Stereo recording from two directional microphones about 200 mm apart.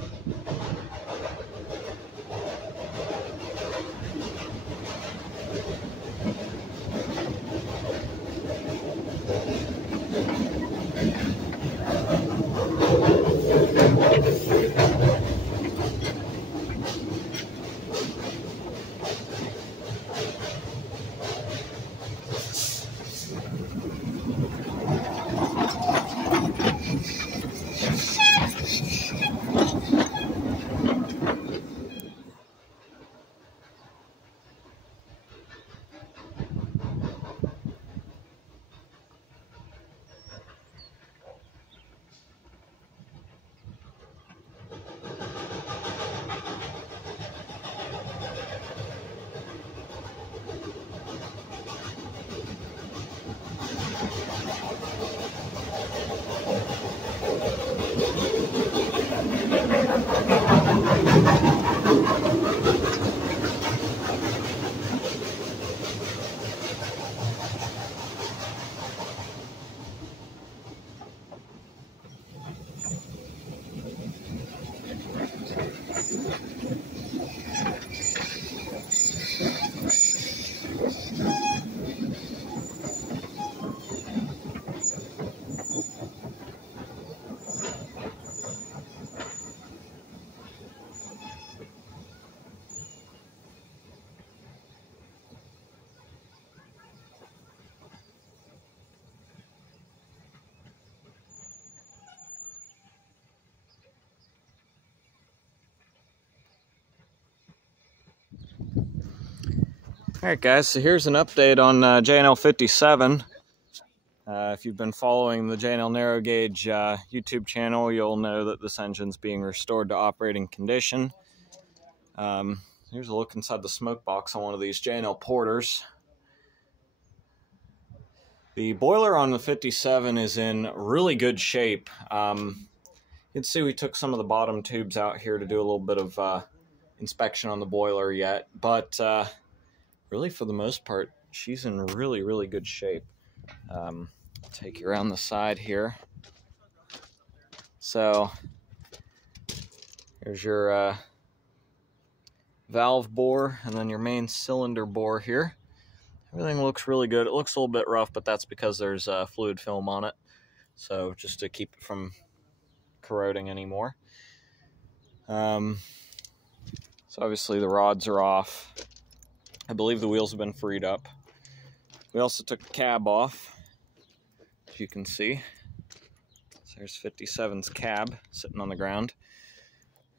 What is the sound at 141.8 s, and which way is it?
Speech, 40° right (ahead or behind).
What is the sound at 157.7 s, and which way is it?
Speech, 10° left (ahead or behind).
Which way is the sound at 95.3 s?
10° left (ahead or behind).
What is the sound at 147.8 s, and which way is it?
Speech, 15° right (ahead or behind).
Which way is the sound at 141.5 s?
60° right (ahead or behind).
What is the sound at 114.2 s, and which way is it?
Speech, 25° right (ahead or behind).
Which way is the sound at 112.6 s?
10° right (ahead or behind).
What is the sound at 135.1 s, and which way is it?
Speech, 15° right (ahead or behind).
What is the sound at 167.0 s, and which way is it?
Speech, 5° right (ahead or behind).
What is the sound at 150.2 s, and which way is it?
Speech, 10° right (ahead or behind).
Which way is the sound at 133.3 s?
20° right (ahead or behind).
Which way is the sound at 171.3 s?
15° right (ahead or behind).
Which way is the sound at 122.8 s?
20° right (ahead or behind).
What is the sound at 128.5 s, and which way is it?
Speech, 20° right (ahead or behind).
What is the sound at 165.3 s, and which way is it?
Speech, 20° right (ahead or behind).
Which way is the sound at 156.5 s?
10° left (ahead or behind).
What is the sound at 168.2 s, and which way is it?
Speech, 10° right (ahead or behind).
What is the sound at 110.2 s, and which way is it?
Speech, 10° right (ahead or behind).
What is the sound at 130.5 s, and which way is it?
Speech, 5° right (ahead or behind).